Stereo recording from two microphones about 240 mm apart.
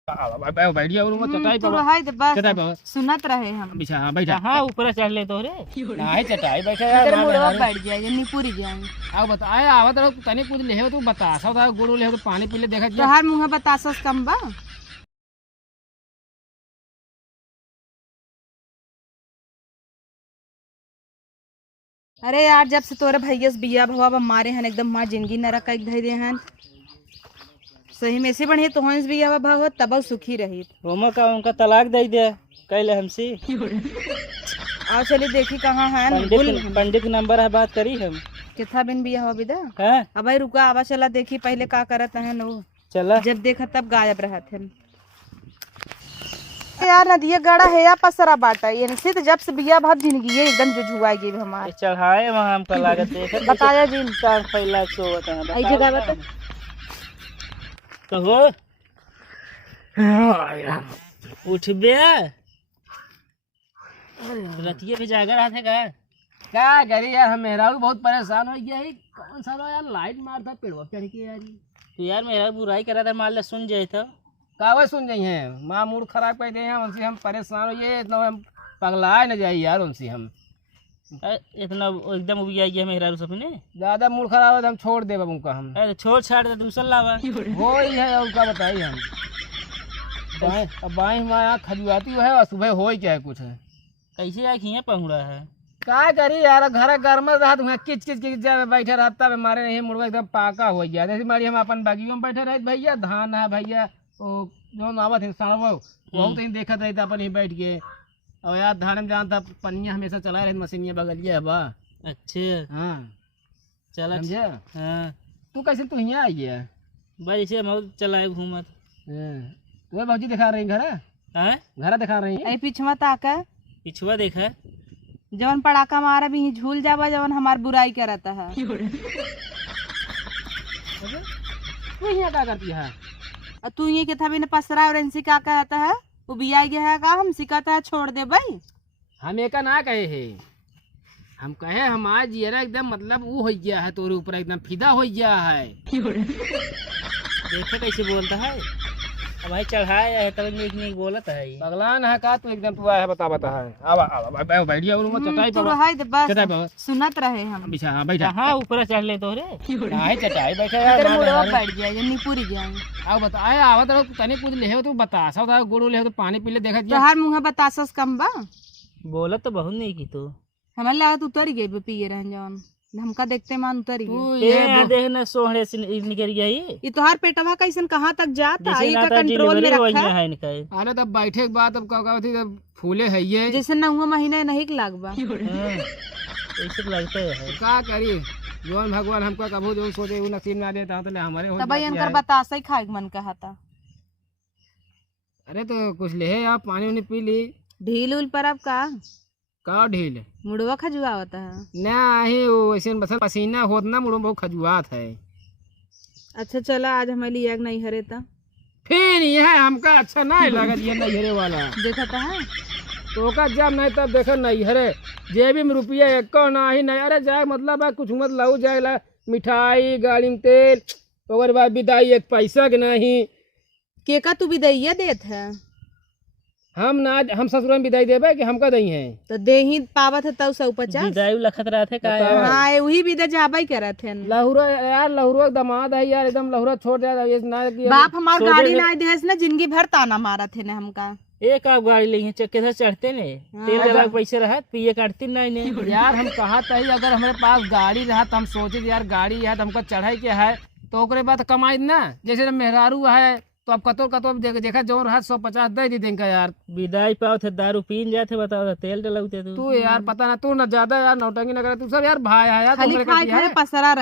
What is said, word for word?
बैठिए और चटाई पर हाय तो बस चटाई पर सुनत रहे हम बिछा हां बैठा हां ऊपर चढ़ ले तो रे हां चटाई बैठा यार मुड़वा बैठ जाए नहीं पूरी जाए आओ बता आए आवत तने कुछ ले तू बतासा था गुड़ ले तो पानी पी ले देखा तोहार मुंह बतासस कम बा अरे यार जब से तोरे भैया से बिया भवा मारे हन एकदम मां जिंदगी नरक एक धई दे हन सही में से बढ़िया तो हंस बिया भवा तब सुखी रही ओमा का उनका तलाक दे दे कहले हमसे आओ चली देखी कहां है पंडित पंडित नंबर है बात करी हम किथा बिन बिया हो बिदा हां अब भाई रुका आवा चला देखी पहले का करत है नो चला जब देखा तब गायब रहत है यार नदिया गड़ा है या पसरा बाटा ये निश्चित जब से बिया भाव जिंदगी एकदम जुझुआ गई हमारे चढ़ाए वहां हमका लागत है बताया जी चार फैला सो होता है आई जगह बता तो हो उठ बे रतिये भी जागा रहा था का क्या करी यार हम मेरा बहुत परेशान हो गया है कौन सा यार लाइट मारता पेड़वा चढ़ के यार तो यार मेरा बुराई करा था मान ले सुन जाए था कावे सुन जाई है मां मूड खराब कर दे हैं उनसे हम परेशान हो ये इतना हम पगला न जाए यार उनसे हम इतना एकदम उबिया गया मेरा सपने ज्यादा मूड खराब है हम छोड़ दे बाबू का हम अरे छोड़ छाड़ दे दूसरा लावा वो ही है और का बताइए हम बाएं अब बाएं हमारा खजुआती है और सुबह हो ही क्या है कुछ है कैसे आ खिया पहुड़ा है का करी यार घर घर में रहत हुआ किच किच किच बैठे रहता है मारे नहीं मुर्गा एकदम पाका हो गया जैसे मारी हम अपन बागियों में बैठे रहे भैया धान है भैया ओ जो नावत है सारा वो बहुत ही देखत रहे अपन ही बैठ के और यार धान में जानता पनिया हमेशा चला रहे मशीनिया बगलिया है बा अच्छे हां चल समझा हां तू कैसे तू यहां आई है भाई से हम चलाए घूमत हां वो बाबूजी दिखा रही घर है घर दिखा रही है ए पिछवा ताका पिछवा देखा जवन पड़ाका मारा भी झूल जावा जवन हमार बुराई करता है तू यहां क्या करती है तू ये के था भी न पसरा और इनसे क्या कहता है वो बिया गया है का हम सिखाता है छोड़ दे भाई हम एक ना कहे है हम कहे हमारा जियरा एकदम मतलब वो हो गया है तोरे ऊपर एकदम फिदा हो गया है देखे कैसे बोलता है अब भाई चढ़ाया है तब नीक नीक बोलत है बगलान है का तू एकदम तू आया बता बता है आवा आवा बैठिए और चटाई पर हाय तो बस चटाई पर सुनत रहे हम बिछा हां बैठा हां ऊपर चढ़ ले तो रे हां चटाई बैठा यार मुड़वा बैठ जाए नहीं पूरी जाए आओ बता आए आवत तने कुछ ले तू बतासा था गुड़ ले तो पानी पी ले देखा तोहार मुंह बतासस कम बा बोलत तो बहुत नहीं की तू हमन लागत उतर गई पिए रहन जवन हमका देखते मान उतर गई ये देख ना सोहरे से निकल गई ये तोहार पेटवा कैसन कहां तक जाता है का कंट्रोल में रखा है अरे तब बैठे के बाद अब का का थी फूले है ये जैसे नौवा महीना नहीं लागबा ऐसे लगता है का करी जोन भगवान हमको कबो जो सोचे वो नसीब ना देता तो हमारे हो तब इनकर बतासा ही खाए मन कहता अरे तो कुछ ले आप पानी उनी पी ली ढील उल पर अब का का ढील मुड़वा खजुआ होता है ना ही वैसे बस पसीना होत ना मुड़वा बहुत खजुआत है अच्छा चला आज हमारे लिए नहीं हरे था फिर ये हमका अच्छा नहीं लगा ये नहीं हरे वाला देखा था तो का जब नहीं तब देखा नहीं हरे जेबी में रुपया एक ना ही नहीं अरे जाए मतलब है कुछ मत लाऊ जाए मिठाई गाड़ी में तेल और बाद विदाई एक पैसा के नहीं के का तू विदाई देत है हम ना हम ससुर में विदाई देबे कि हमका दई है तो दे ही पावत है तब सौ पचास विदाई लखत रहा थे का हां वही विदा जाबई करत थे लहुरा यार लहुरा दामाद है यार एकदम लहुरा छोड़ दे ये ना कि बाप हमार गाड़ी ना देस ना जिंदगी भर ताना मारा थे ने हमका एक आप गाड़ी ले चक्के से चढ़ते ने तेल डलवा के पैसे रहत पिए काटती नहीं ने यार हम कहा था अगर हमारे पास गाड़ी रहा तो हम सोचे यार गाड़ी है तो हमको चढ़ाई के है तो ओकरे बाद कमाई ना जैसे मेहरारू है तो अब कतो कतो देख, देखा जो रहा सौ पचास दे दी देंगे यार विदाई पाओ थे दारू पीन जाते बताओ तेल डलाते तू यार पता ना तू ना ज्यादा यार नौटंकी ना करे तू सब यार भाई है यार खाली खाए पसरा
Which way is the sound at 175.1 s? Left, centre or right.
Centre.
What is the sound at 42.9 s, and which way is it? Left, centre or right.
Speech, left.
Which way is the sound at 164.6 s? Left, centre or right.
Left.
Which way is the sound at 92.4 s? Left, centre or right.
Left.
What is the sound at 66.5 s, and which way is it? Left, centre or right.
Speech, left.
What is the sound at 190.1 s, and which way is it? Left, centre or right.
A man's voice, left.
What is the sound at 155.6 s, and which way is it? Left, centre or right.
A woman's voice, centre.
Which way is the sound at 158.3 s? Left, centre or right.
Centre.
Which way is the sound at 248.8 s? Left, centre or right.
Left.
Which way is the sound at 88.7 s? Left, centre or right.
Centre.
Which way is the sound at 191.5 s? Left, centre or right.
Centre.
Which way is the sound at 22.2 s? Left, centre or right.
Left.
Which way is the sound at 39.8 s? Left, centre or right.
Left.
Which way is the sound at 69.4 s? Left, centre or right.
Left.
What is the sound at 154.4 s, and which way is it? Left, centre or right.
Speech, left.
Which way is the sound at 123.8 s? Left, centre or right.
Left.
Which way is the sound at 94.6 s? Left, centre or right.
Left.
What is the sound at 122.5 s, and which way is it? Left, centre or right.
Speech, centre.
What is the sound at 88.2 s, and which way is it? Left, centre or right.
Speech, centre.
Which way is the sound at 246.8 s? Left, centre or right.
Left.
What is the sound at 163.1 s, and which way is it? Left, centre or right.
Speech, left.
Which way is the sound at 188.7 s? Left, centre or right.
Left.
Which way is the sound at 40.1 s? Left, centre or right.
Left.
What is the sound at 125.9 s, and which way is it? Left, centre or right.
Speech, centre.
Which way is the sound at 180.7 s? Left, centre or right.
Left.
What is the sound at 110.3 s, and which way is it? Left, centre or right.
Speech, left.